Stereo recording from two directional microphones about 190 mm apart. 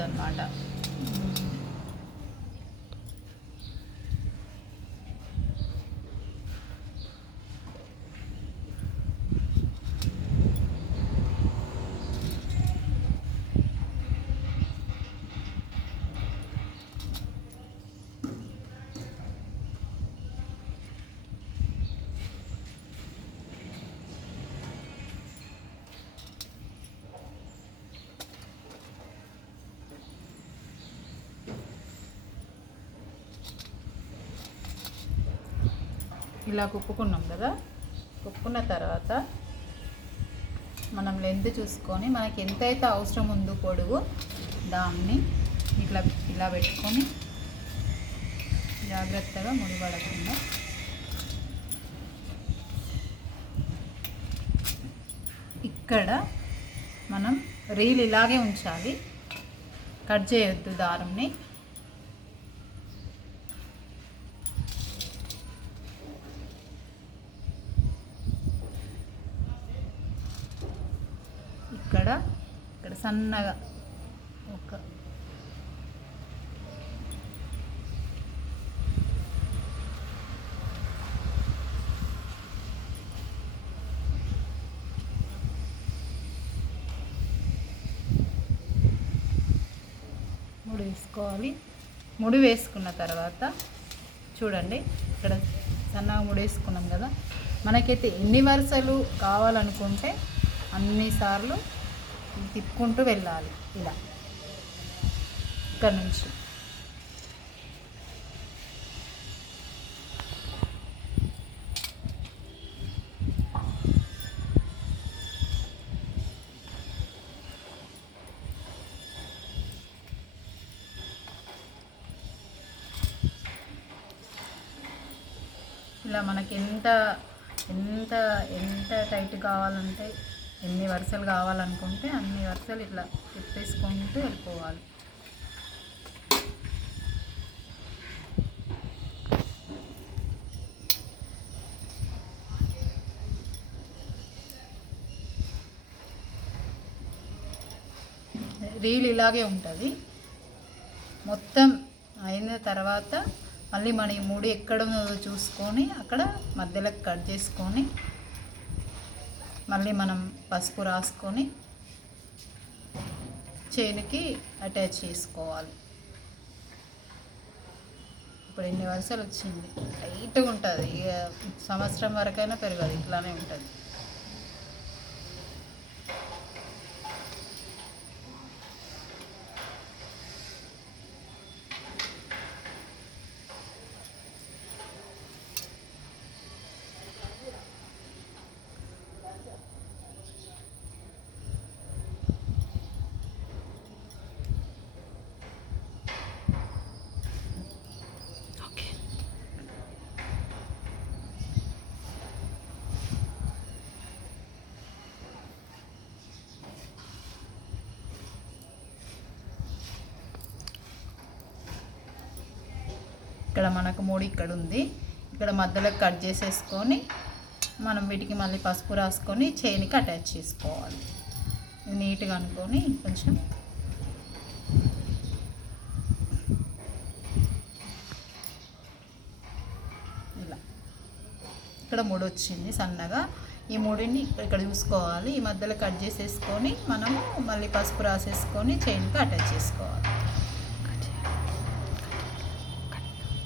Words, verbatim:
అన్నమాట. ఇలా కుప్పుకున్నాం కదా, కుప్పుకున్న తర్వాత మనం లెంత్ చూసుకొని మనకి ఎంతైతే అవసరం ఉందో పొడుగు దాన్ని ఇట్లా ఇలా పెట్టుకొని జాగ్రత్తగా ముడిపడకుండా ఇక్కడ మనం రీల్ ఇలాగే ఉంచాలి, కట్ చేయొద్దు దారంని. ఇక్కడ ఇక్కడ సన్నగా ఒక ముడి వేసుకోవాలి. ముడి వేసుకున్న తర్వాత చూడండి, ఇక్కడ సన్నగా ముడి వేసుకున్నాం కదా, మనకైతే ఎన్ని వరుసలు కావాలనుకుంటే అన్నిసార్లు తిప్పుకుంటూ వెళ్ళాలి. ఇలా ఇక్కడ నుంచి ఇలా మనకి ఎంత ఎంత ఎంత టైట్ కావాలంటే ఎన్ని వరుసలు కావాలనుకుంటే అన్ని వరుసలు ఇట్లా తిప్పేసుకుంటూ వెళ్ళిపోవాలి. రీల్ ఇలాగే ఉంటుంది. మొత్తం అయిన తర్వాత మళ్ళీ మన ఈ ముడి ఎక్కడ ఉన్నదో చూసుకొని అక్కడ మధ్యలో కట్ చేసుకొని మళ్ళీ మనం పసుపు రాసుకొని చైన్కి అటాచ్ చేసుకోవాలి. ఇప్పుడు ఎన్ని వరుసలు వచ్చింది, టైట్గా ఉంటుంది. ఇక సంవత్సరం వరకైనా పెరగదు, ఇట్లానే ఉంటుంది. ఇక్కడ మనకు ముడి ఇక్కడ ఉంది, ఇక్కడ మధ్యలో కట్ చేసేసుకొని మనం వీటికి మళ్ళీ పసుపు రాసుకొని చైన్కి అటాచ్ చేసుకోవాలి. నీట్గా అనుకొని కొంచెం ఇలా ఇక్కడ ముడి వచ్చింది సన్నగా. ఈ ముడిని ఇక్కడ చూసుకోవాలి, ఈ మధ్యలో కట్ చేసేసుకొని మనము మళ్ళీ పసుపు రాసేసుకొని చైన్కి అటాచ్ చేసుకోవాలి.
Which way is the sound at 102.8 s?
15° right (ahead or behind).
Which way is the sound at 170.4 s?
15° right (ahead or behind).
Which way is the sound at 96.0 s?
15° right (ahead or behind).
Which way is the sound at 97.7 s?
20° right (ahead or behind).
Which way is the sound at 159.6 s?
15° right (ahead or behind).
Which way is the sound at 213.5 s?
10° right (ahead or behind).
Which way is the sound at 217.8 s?
15° right (ahead or behind).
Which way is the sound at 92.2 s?
5° right (ahead or behind).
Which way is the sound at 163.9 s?
15° right (ahead or behind).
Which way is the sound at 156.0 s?
15° right (ahead or behind).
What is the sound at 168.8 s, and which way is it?
A woman's voice, 15° right (ahead or behind).